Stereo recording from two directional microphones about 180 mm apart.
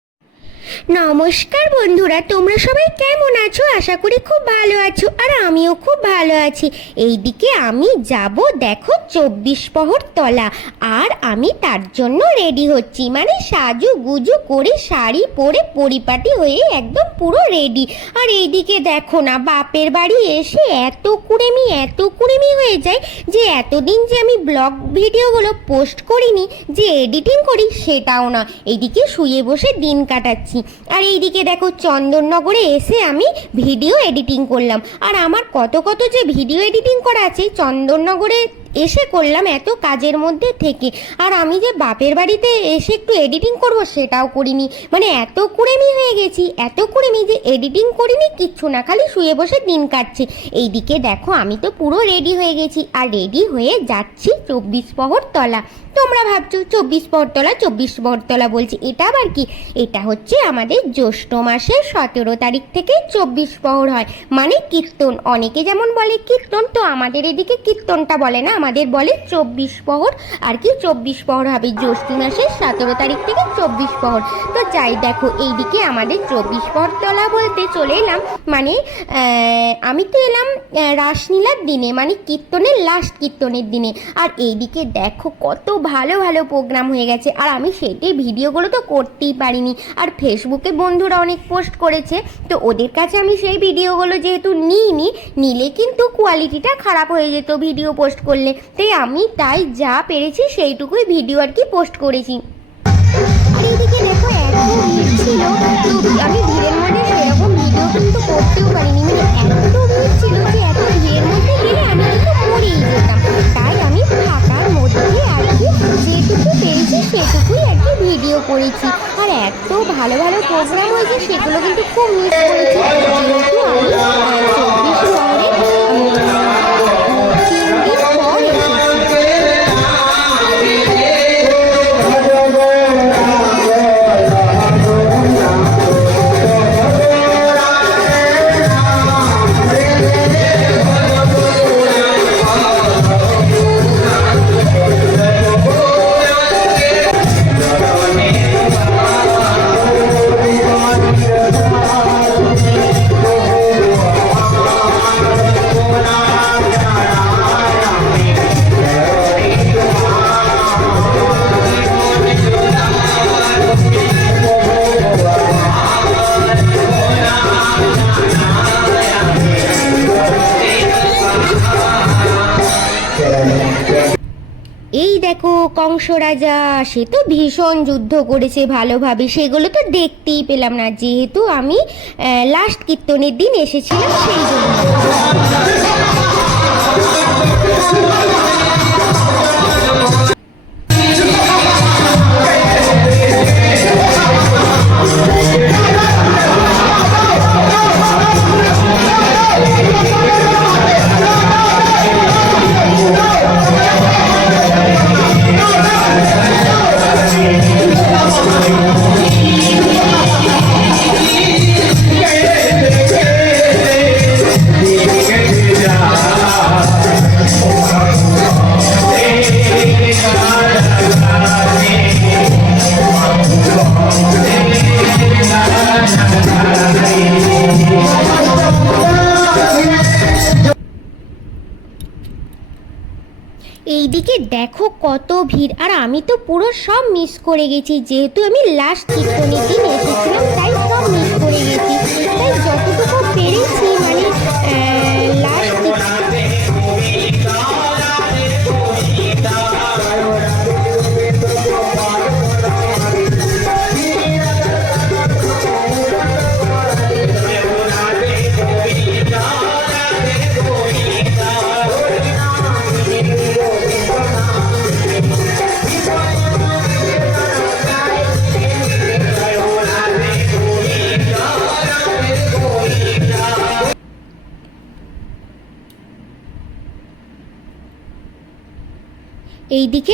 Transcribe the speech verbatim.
নমস্কার বন্ধুরা, তোমরা সবাই কেমন আছো? আশা করি খুব ভালো আছো, আর আমিও খুব ভালো আছি। এইদিকে আমি যাব দেখো চব্বিশ প্রহর তলা, আর আমি তার জন্য রেডি হচ্ছি, মানে সাজু গুজু করে শাড়ি পরে পরিপাটি হয়ে একদম পুরো রেডি। আর এইদিকে দেখো না, বাপের বাড়ি এসে এত কুড়েমি এত কুড়েমি হয়ে যায় যে এতদিন যে আমি ব্লগ ভিডিওগুলো পোস্ট করিনি, যে এডিটিং করি সেটাও না। এইদিকে শুয়ে বসে দিন কাটাচ্ছি। আর এইদিকে দেখো চন্দননগরে এসে আমি ভিডিও এডিটিং করলাম, আর আমার কত কত যে ভিডিও এডিটিং করা আছে চন্দননগরে এসে করলাম এত কাজের মধ্যে থেকে। আর আমি যে বাপের বাড়িতে এসে একটু এডিটিং করব সেটাও করিনি, মানে এত কুড়েমি হয়ে গেছি এত কুড়েমি যে এডিটিং করিনি কিচ্ছু না, খালি শুয়ে বসে দিন কাটছে। এইদিকে দেখো আমি তো পুরো রেডি হয়ে গেছি, আর রেডি হয়ে যাচ্ছি চব্বিশ প্রহর তলা। তোমরা ভাবছো চব্বিশ প্রহর তলা চব্বিশ প্রহর তলা বলছি, এটা আবার কি? এটা হচ্ছে আমাদের জ্যৈষ্ঠ মাসের সতেরো তারিখ থেকে চব্বিশ প্রহর হয়, মানে কীর্তন। অনেকে যেমন বলে কীর্তন, তো আমাদের এদিকে কীর্তনটা বলে না, আমাদের বলে চব্বিশ প্রহর। আর কি চব্বিশ প্রহর হবে জ্যৈষ্ঠ মাসের সতেরো তারিখ থেকে চব্বিশ প্রহর। তো যাই দেখো এইদিকে আমাদের চব্বিশ প্রহর তলা বলতে চলে এলাম, মানে আমি তো এলাম রাসলীলার দিনে, মানে কীর্তনের লাস্ট কীর্তনের দিনে। আর এইদিকে দেখো কত ভালো ভালো প্রোগ্রাম হয়ে গেছে, আর আমি সেটাই ভিডিওগুলো তো করতেই পারিনি। আর ফেসবুকে বন্ধুরা অনেক পোস্ট করেছে, তো ওদের কাছে আমি সেই ভিডিওগুলো যেহেতু নিইনি, নিলে কিন্তু কোয়ালিটিটা খারাপ হয়ে যেত ভিডিও পোস্ট করলে, তাই আমি তাই যা পেরেছি সেইটুকুই ভিডিও আর কি পোস্ট করেছি। আর এইদিকে দেখো এত ভিড় ছিল, তো আমি ভিড়ের মধ্যে সেরকম ভিডিও কিন্তু করতেও পারিনি, মানে এত ভিড় ছিল যে এত ভিড়ের মধ্যে গেলে আমি কিন্তু মরেই যেতাম। তাই আমি ফাঁকার মধ্যে আর কি যেটুকু পেরেছি সেটুকুই আর কি ভিডিও করেছি। আর এত ভালো ভালো প্রোগ্রাম হয়েছে সেগুলো কিন্তু খুব মিস করেছি, যেহেতু আমি চব্বিশ শহরে এই দেখো কংস রাজা, সে তো ভীষণ যুদ্ধ করেছে ভালোভাবে, সেগুলো তো দেখতেই পেলাম না, যেহেতু আমি লাস্ট কীর্তনের দিন এসেছিলাম সেই জন্য। এইদিকে দেখো কত ভিড়, আর আমি তো পুরো সব মিস করে গেছি, যেহেতু আমি লাস্ট কীর্তনের দিন এসেছিলাম তাই সব মিস করে গেছি। তাই যতটুকু পেরেছি মানে লাস্ট এইদিকে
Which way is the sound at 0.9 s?
55° right (ahead or behind).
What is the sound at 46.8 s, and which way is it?
A woman's voice, 25° right (ahead or behind).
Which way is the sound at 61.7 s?
15° right (ahead or behind).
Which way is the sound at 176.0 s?
35° right (ahead or behind).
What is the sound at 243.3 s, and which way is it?
Music, 30° right (ahead or behind).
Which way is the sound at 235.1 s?
35° right (ahead or behind).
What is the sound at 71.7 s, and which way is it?
A woman's voice, 15° right (ahead or behind).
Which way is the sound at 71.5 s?
25° right (ahead or behind).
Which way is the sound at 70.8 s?
10° right (ahead or behind).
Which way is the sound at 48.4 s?
15° right (ahead or behind).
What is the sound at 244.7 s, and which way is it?
Music, 30° right (ahead or behind).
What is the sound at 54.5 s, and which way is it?
A woman's voice, 10° right (ahead or behind).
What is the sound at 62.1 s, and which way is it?
A woman's voice, 30° right (ahead or behind).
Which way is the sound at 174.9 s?
40° right (ahead or behind).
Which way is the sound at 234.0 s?
55° right (ahead or behind).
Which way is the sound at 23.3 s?
35° right (ahead or behind).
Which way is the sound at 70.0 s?
25° right (ahead or behind).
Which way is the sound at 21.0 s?
20° right (ahead or behind).